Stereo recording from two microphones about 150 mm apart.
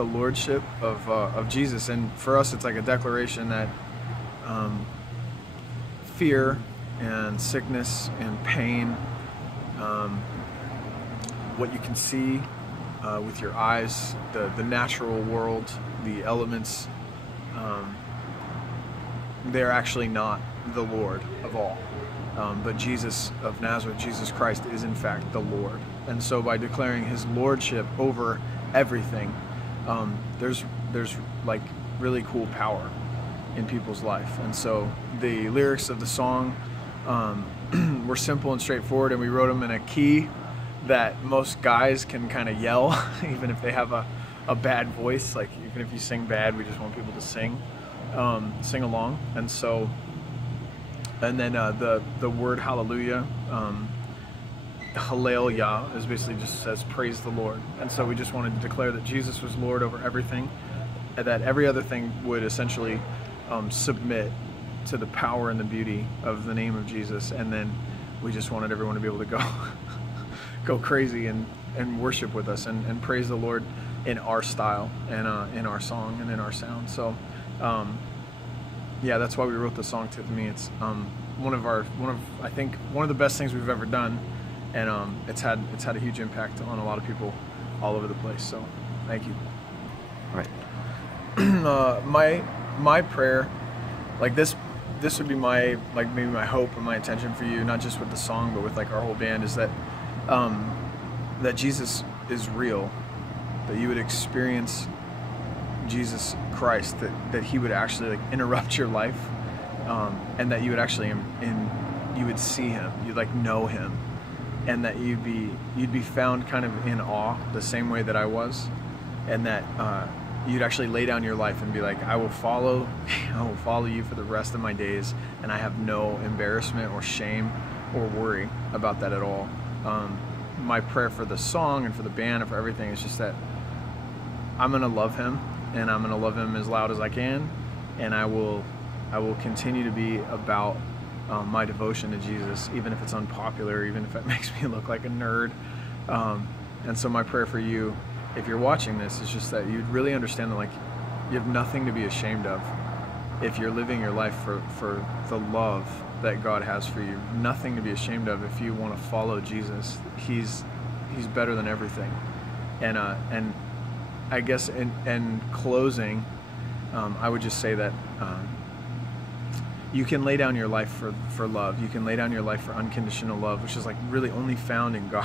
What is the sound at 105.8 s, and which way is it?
Speech, centre (ahead or behind).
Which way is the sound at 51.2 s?
5° left (ahead or behind).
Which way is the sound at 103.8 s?
Centre (ahead or behind).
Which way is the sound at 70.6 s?
10° left (ahead or behind).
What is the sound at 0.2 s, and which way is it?
Speech, 5° left (ahead or behind).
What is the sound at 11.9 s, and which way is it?
Speech, 10° left (ahead or behind).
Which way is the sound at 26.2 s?
5° left (ahead or behind).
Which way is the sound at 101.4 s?
Centre (ahead or behind).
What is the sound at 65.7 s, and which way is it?
Speech, 5° left (ahead or behind).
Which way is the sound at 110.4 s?
5° left (ahead or behind).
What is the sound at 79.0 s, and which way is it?
Speech, 5° left (ahead or behind).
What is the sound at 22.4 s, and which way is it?
Speech, 5° left (ahead or behind).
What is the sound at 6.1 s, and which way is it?
Speech, centre (ahead or behind).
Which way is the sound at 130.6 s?
5° left (ahead or behind).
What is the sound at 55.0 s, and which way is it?
Speech, 5° left (ahead or behind).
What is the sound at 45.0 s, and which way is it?
Speech, 15° left (ahead or behind).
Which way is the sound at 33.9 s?
Centre (ahead or behind).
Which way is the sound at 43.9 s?
Centre (ahead or behind).